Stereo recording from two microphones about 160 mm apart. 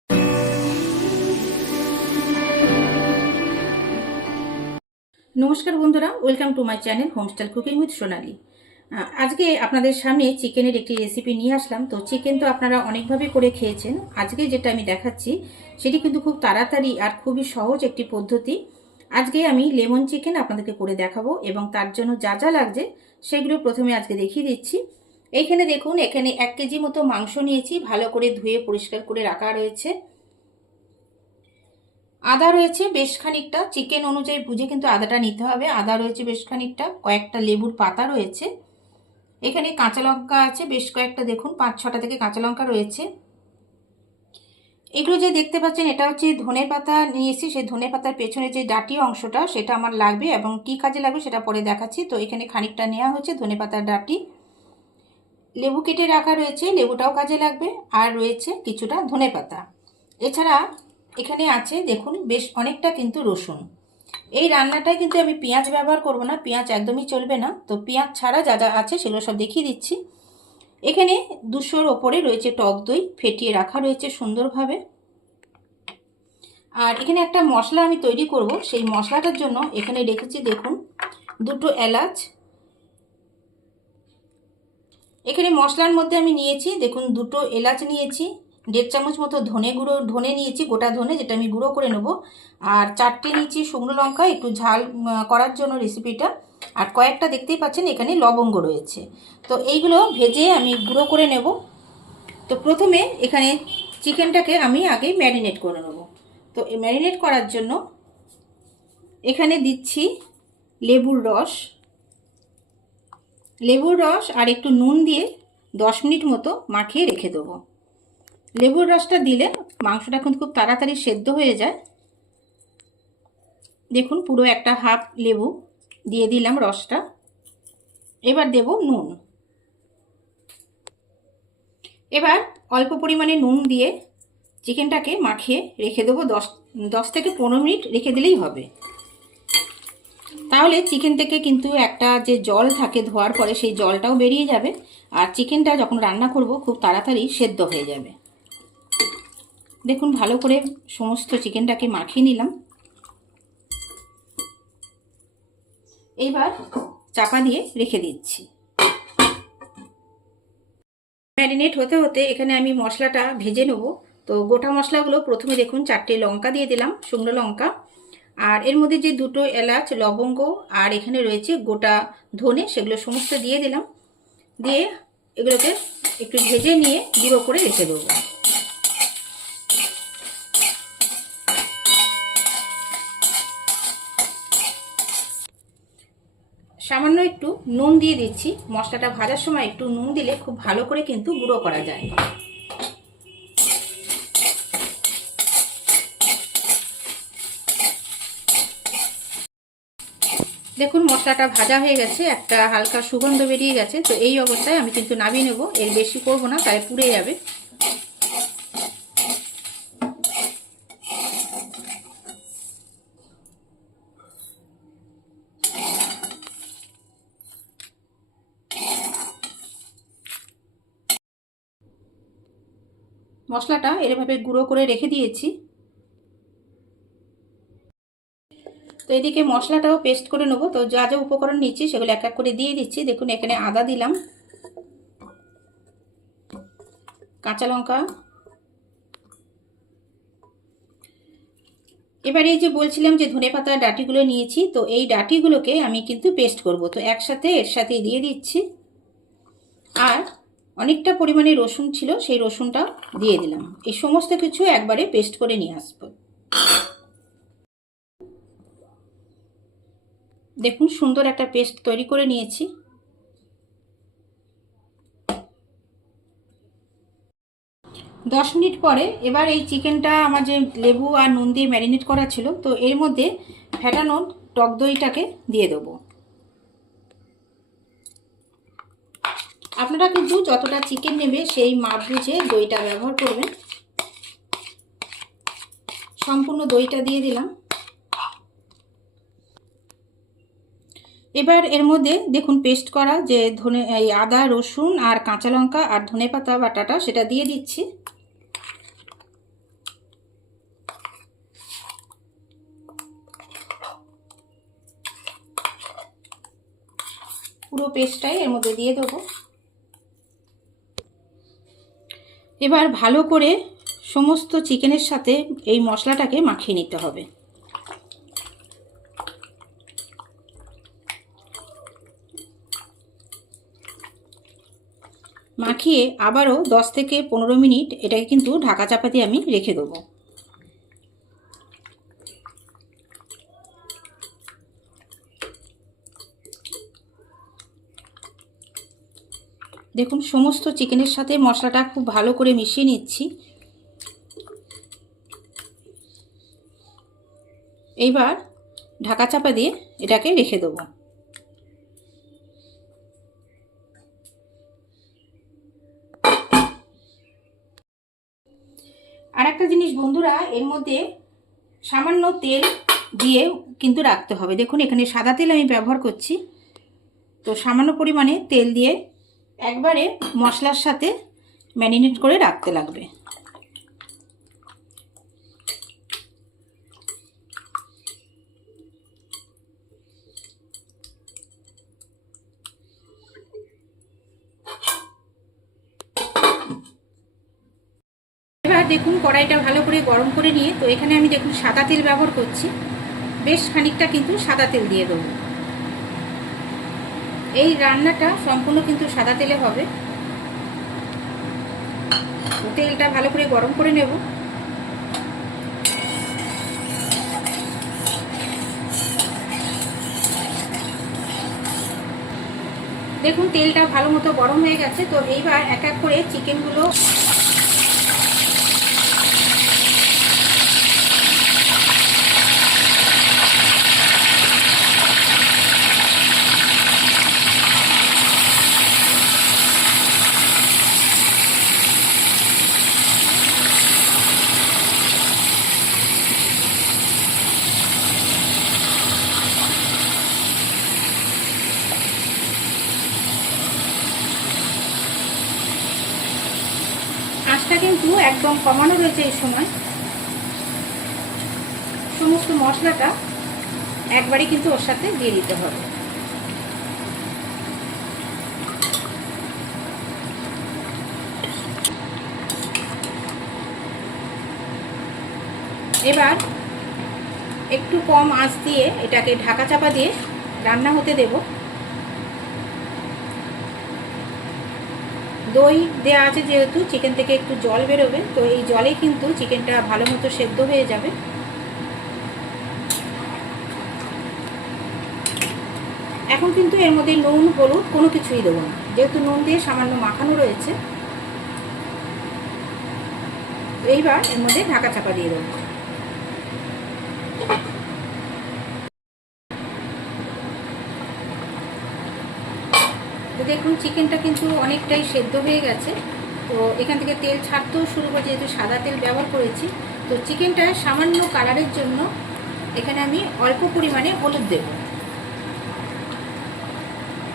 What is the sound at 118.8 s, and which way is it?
A woman's voice, 55° right (ahead or behind).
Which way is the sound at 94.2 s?
25° right (ahead or behind).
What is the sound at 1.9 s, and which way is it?
Music, 10° right (ahead or behind).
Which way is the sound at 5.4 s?
90° right.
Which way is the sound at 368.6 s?
65° right (ahead or behind).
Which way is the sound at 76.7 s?
35° right (ahead or behind).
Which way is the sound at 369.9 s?
45° right (ahead or behind).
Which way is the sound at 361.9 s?
40° right (ahead or behind).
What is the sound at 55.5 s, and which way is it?
Speech, 30° right (ahead or behind).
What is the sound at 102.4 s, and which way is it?
A woman's voice, 50° right (ahead or behind).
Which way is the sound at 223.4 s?
30° right (ahead or behind).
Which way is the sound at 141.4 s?
40° right (ahead or behind).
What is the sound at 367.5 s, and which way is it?
A woman's voice, 45° right (ahead or behind).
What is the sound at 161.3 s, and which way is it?
Speech, 60° right (ahead or behind).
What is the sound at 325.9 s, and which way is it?
Speech, 30° right (ahead or behind).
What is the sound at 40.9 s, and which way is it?
A woman's voice, 40° right (ahead or behind).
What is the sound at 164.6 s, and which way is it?
Speech, 60° right (ahead or behind).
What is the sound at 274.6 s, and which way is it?
Speech, 40° right (ahead or behind).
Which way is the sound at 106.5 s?
70° right (ahead or behind).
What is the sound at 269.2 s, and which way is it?
Speech, 55° right (ahead or behind).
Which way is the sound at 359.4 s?
45° right (ahead or behind).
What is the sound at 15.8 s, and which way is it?
A woman's voice, 90° right.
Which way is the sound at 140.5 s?
45° right (ahead or behind).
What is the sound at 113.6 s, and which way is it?
Speech, 50° right (ahead or behind).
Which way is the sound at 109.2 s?
45° right (ahead or behind).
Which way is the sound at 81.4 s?
25° right (ahead or behind).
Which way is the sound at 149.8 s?
40° right (ahead or behind).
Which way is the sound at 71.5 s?
35° right (ahead or behind).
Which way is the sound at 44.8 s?
30° right (ahead or behind).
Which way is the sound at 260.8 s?
35° right (ahead or behind).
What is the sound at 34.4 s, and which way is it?
A woman's voice, 40° right (ahead or behind).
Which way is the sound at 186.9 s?
55° right (ahead or behind).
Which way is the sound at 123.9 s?
65° right (ahead or behind).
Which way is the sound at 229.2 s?
45° right (ahead or behind).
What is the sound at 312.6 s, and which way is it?
Speech, 35° right (ahead or behind).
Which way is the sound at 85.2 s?
30° right (ahead or behind).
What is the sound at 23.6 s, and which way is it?
Speech, 70° right (ahead or behind).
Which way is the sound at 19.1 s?
85° right.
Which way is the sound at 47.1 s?
20° right (ahead or behind).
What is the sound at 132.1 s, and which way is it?
A woman's voice, 50° right (ahead or behind).